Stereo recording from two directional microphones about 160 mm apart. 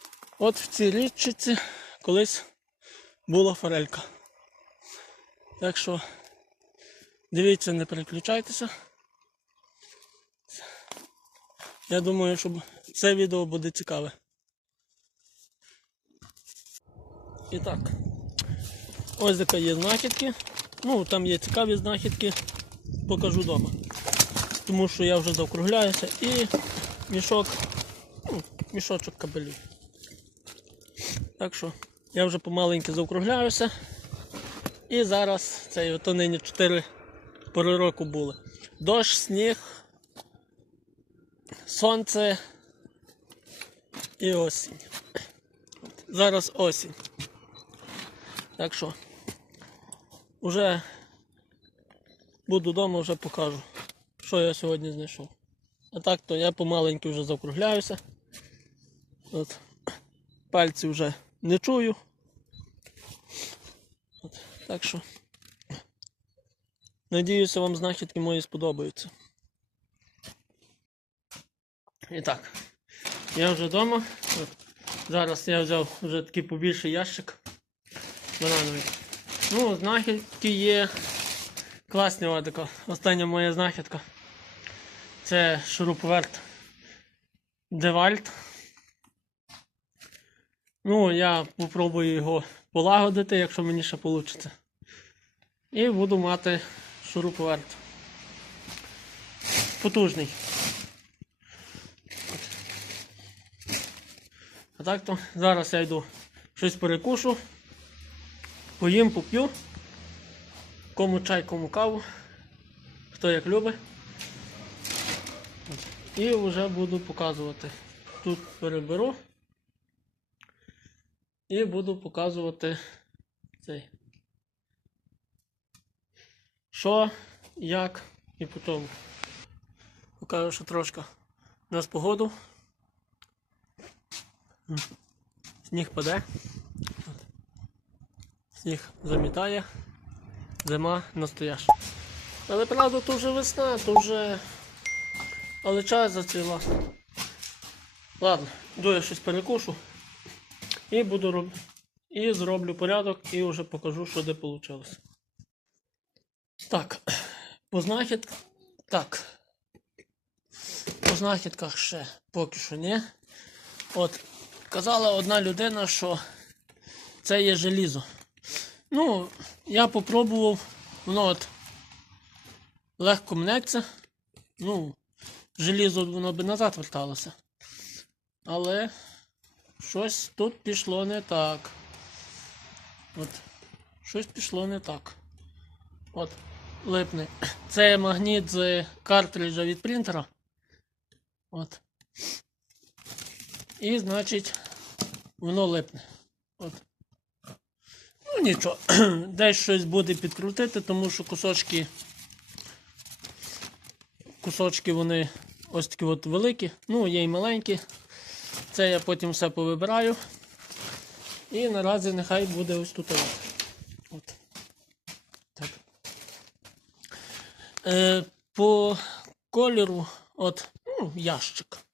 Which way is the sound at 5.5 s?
5° right (ahead or behind).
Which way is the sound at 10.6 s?
Centre (ahead or behind).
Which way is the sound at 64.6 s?
5° left (ahead or behind).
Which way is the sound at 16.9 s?
45° right (ahead or behind).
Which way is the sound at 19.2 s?
15° left (ahead or behind).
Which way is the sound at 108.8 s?
Centre (ahead or behind).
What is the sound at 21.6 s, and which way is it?
Speech, 15° left (ahead or behind).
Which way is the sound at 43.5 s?
10° right (ahead or behind).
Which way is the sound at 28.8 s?
5° left (ahead or behind).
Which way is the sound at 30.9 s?
5° right (ahead or behind).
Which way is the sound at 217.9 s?
5° left (ahead or behind).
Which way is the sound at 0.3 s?
5° right (ahead or behind).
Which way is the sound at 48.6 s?
5° left (ahead or behind).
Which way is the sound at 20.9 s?
30° left (ahead or behind).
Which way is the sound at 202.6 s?
35° right (ahead or behind).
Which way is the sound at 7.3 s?
5° right (ahead or behind).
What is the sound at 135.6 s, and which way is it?
Speech, 10° left (ahead or behind).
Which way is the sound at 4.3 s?
60° right (ahead or behind).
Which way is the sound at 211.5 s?
10° right (ahead or behind).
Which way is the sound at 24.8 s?
5° left (ahead or behind).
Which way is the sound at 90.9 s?
5° right (ahead or behind).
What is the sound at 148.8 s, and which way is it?
Speech, 5° left (ahead or behind).